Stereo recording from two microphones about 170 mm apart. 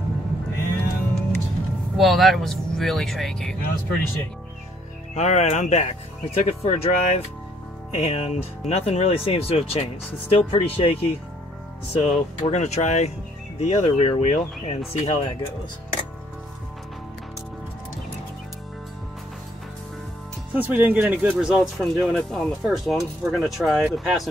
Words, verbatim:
And... Whoa, that was really shaky. That was pretty shaky. Alright, I'm back. We took it for a drive, and nothing really seems to have changed. It's still pretty shaky, so we're going to try the other rear wheel and see how that goes. Since we didn't get any good results from doing it on the first one, we're going to try the passenger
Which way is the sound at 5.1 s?
40° left (ahead or behind).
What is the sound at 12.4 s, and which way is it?
Speech, 40° left (ahead or behind).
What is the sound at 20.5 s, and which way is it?
Speech, 10° right (ahead or behind).